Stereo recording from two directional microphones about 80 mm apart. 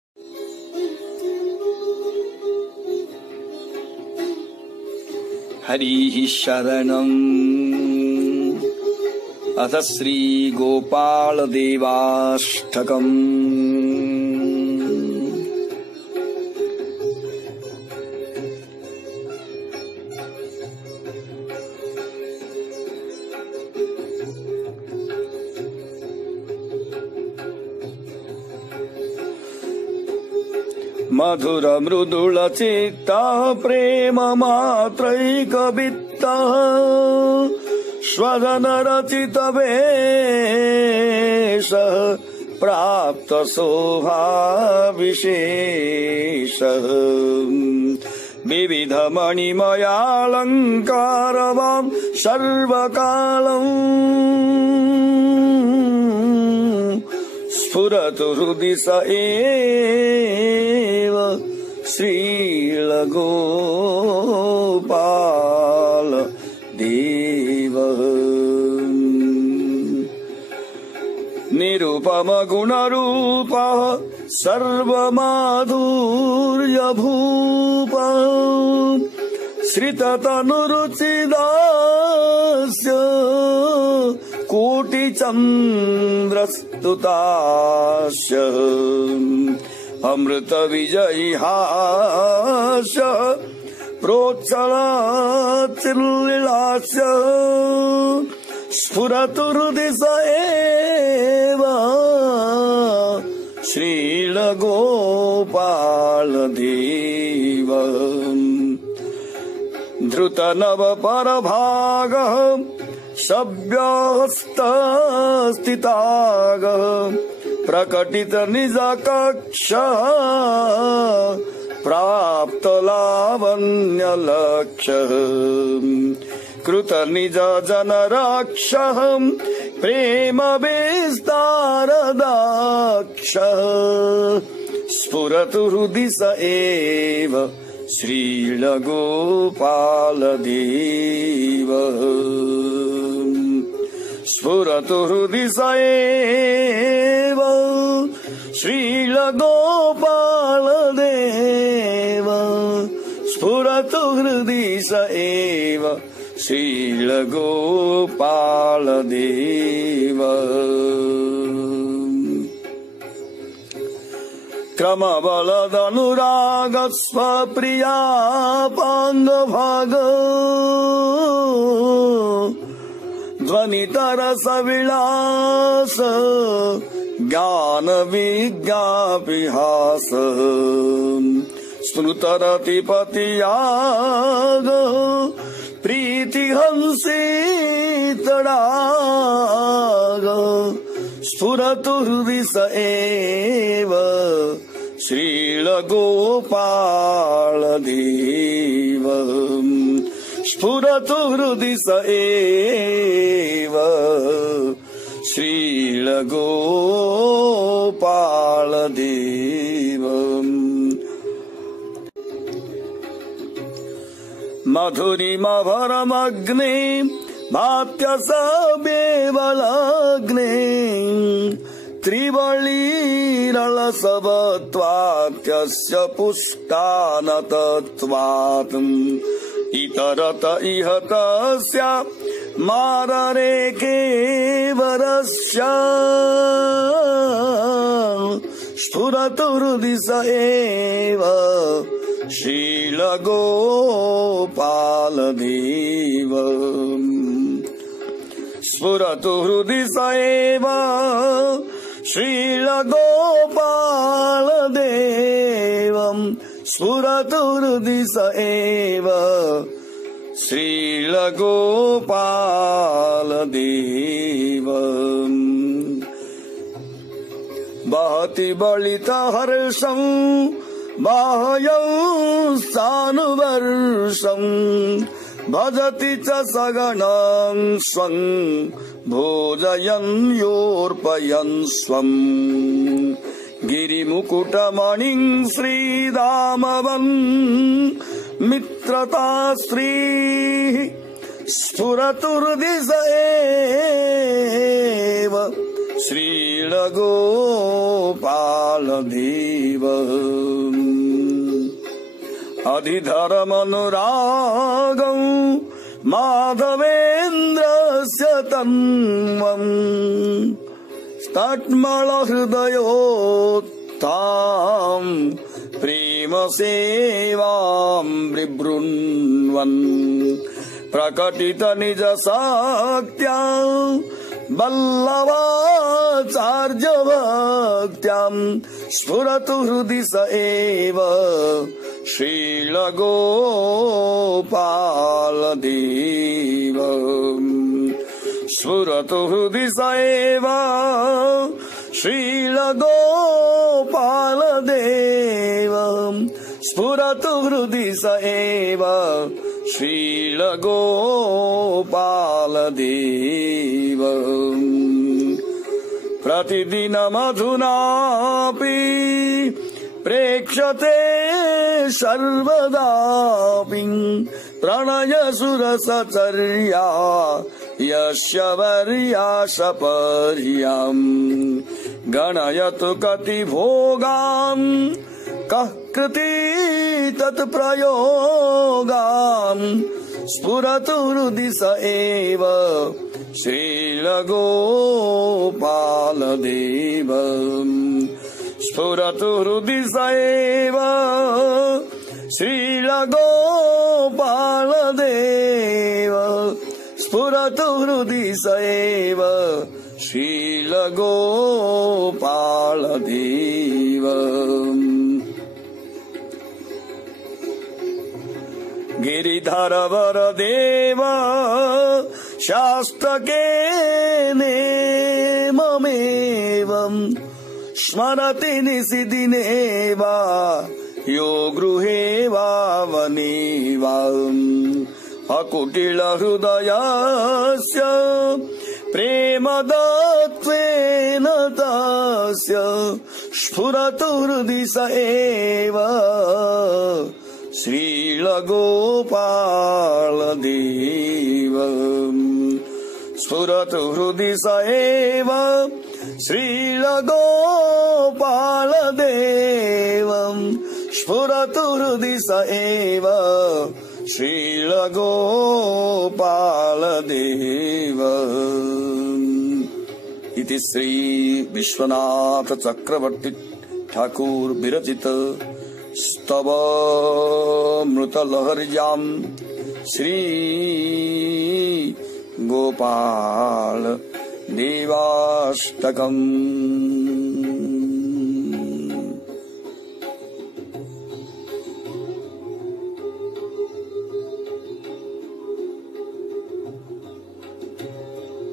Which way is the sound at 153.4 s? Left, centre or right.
Left.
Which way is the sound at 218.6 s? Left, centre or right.
Left.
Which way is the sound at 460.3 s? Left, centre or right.
Left.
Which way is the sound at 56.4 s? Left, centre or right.
Left.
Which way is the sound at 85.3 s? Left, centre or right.
Left.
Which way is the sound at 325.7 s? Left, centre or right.
Left.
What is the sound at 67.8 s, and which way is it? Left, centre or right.
Mantra, left.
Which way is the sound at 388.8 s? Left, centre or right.
Left.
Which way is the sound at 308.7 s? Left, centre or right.
Left.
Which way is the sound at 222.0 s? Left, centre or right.
Left.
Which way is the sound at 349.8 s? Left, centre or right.
Left.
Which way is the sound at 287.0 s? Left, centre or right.
Left.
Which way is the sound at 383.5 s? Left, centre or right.
Left.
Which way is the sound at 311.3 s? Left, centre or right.
Left.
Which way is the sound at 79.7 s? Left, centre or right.
Left.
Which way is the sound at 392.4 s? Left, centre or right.
Left.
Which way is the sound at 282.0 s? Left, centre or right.
Left.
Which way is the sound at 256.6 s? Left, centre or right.
Left.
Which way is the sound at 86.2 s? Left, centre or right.
Left.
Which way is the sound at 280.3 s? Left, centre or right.
Left.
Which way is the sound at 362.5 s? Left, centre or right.
Left.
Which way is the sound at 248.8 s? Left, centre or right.
Left.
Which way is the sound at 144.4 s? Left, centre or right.
Left.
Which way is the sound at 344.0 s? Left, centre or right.
Left.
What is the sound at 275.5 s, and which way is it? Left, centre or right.
Mantra, left.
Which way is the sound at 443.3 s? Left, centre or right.
Left.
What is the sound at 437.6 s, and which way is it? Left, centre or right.
Mantra, left.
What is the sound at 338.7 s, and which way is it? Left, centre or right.
Music, left.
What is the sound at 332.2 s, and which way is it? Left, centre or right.
Mantra, left.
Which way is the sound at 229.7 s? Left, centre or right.
Centre.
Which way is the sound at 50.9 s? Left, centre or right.
Centre.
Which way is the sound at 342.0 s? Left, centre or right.
Left.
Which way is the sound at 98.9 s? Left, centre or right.
Left.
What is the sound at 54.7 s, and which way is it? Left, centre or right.
Humming, left.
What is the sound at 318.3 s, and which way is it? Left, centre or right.
Mantra, left.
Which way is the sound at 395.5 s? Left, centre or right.
Left.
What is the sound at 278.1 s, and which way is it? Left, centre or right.
Mantra, left.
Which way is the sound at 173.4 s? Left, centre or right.
Left.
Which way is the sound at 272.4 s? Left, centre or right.
Left.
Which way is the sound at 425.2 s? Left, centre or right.
Left.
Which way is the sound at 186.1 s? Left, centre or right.
Left.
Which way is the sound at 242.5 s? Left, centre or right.
Left.